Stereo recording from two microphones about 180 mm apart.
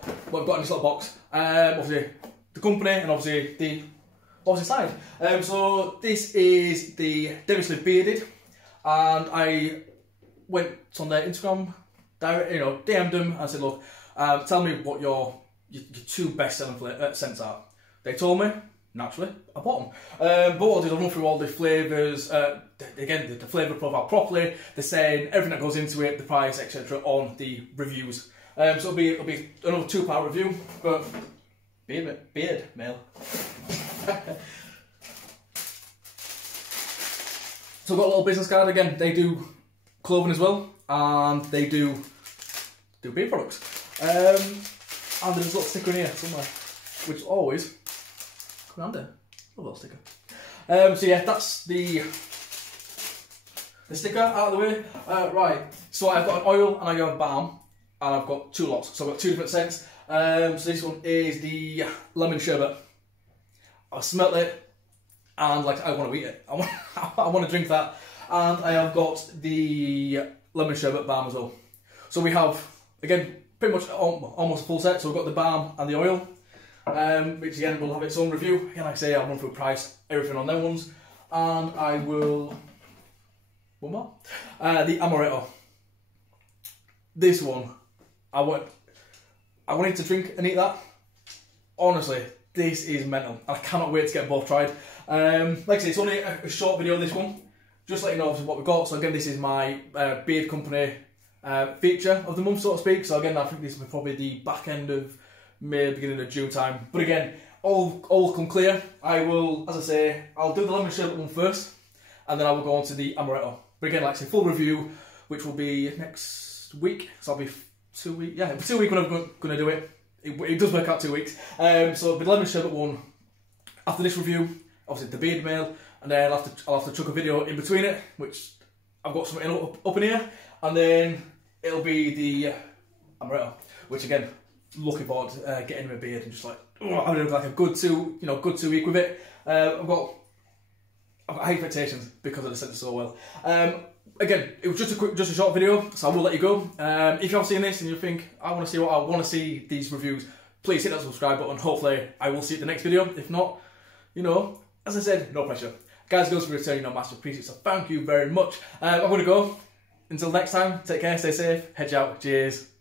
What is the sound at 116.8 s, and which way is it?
Speech, 10° right (ahead or behind).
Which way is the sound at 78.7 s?
10° right (ahead or behind).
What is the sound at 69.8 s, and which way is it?
Speech, 10° right (ahead or behind).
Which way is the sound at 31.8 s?
5° right (ahead or behind).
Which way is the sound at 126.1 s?
10° right (ahead or behind).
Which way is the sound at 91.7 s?
15° right (ahead or behind).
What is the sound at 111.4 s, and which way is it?
Speech, 20° right (ahead or behind).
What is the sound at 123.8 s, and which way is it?
Speech, 15° right (ahead or behind).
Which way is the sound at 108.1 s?
20° right (ahead or behind).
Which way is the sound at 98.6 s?
20° right (ahead or behind).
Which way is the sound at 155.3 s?
5° right (ahead or behind).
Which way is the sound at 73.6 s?
15° right (ahead or behind).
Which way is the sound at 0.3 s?
20° right (ahead or behind).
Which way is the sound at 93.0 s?
15° right (ahead or behind).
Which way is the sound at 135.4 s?
15° right (ahead or behind).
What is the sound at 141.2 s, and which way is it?
Speech, 20° right (ahead or behind).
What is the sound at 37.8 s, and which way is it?
Speech, 15° right (ahead or behind).